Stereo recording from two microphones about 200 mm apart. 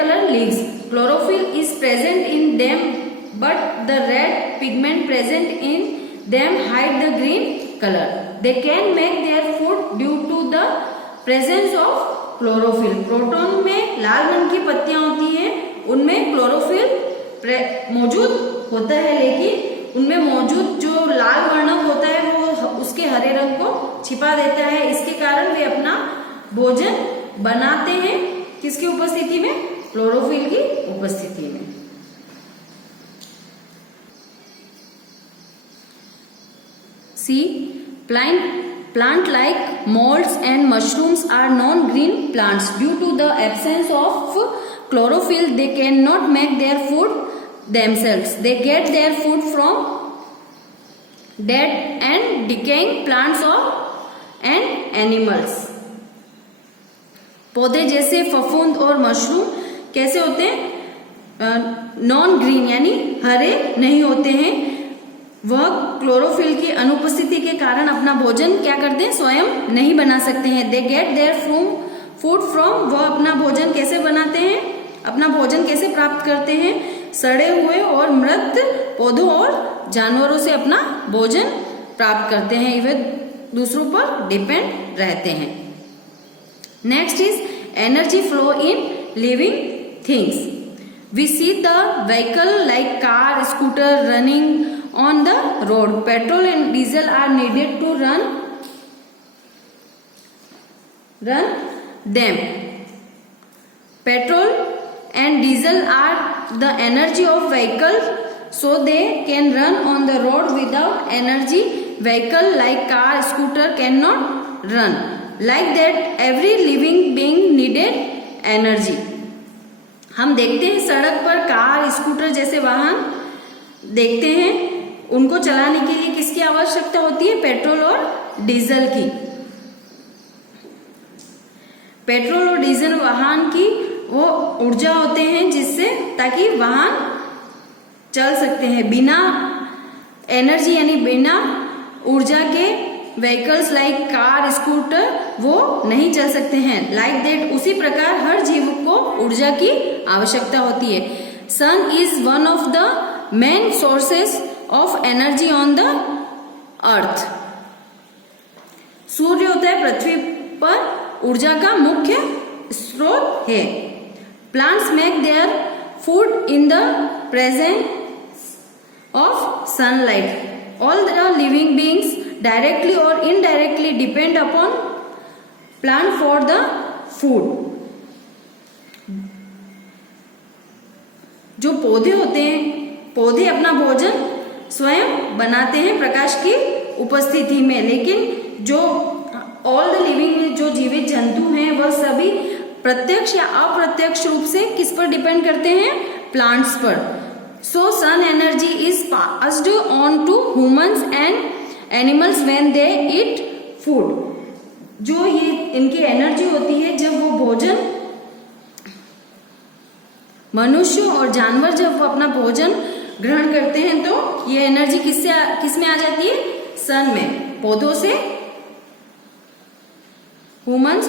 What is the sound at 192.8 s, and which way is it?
A woman's voice, 60° left (ahead or behind).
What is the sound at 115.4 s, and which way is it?
A woman's voice, 60° left (ahead or behind).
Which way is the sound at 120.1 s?
60° left (ahead or behind).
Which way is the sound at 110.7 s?
50° left (ahead or behind).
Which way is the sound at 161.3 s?
60° left (ahead or behind).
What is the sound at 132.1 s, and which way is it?
A woman's voice, 60° left (ahead or behind).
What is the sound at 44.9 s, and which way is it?
A woman's voice, 55° left (ahead or behind).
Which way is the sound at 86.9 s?
60° left (ahead or behind).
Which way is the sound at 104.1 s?
60° left (ahead or behind).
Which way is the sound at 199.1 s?
65° left (ahead or behind).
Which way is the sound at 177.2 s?
60° left (ahead or behind).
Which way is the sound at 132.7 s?
60° left (ahead or behind).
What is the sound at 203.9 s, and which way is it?
A woman's voice, 65° left (ahead or behind).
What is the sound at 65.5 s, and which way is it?
A woman's voice, 60° left (ahead or behind).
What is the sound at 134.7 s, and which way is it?
A capella, 60° left (ahead or behind).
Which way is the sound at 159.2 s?
60° left (ahead or behind).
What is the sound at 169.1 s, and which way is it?
A woman's voice, 60° left (ahead or behind).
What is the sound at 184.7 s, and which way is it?
A woman's voice, 60° left (ahead or behind).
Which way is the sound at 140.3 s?
60° left (ahead or behind).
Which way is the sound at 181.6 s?
65° left (ahead or behind).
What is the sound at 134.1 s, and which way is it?
Music, 60° left (ahead or behind).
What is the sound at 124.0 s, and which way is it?
A woman's voice, 60° left (ahead or behind).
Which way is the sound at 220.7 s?
65° left (ahead or behind).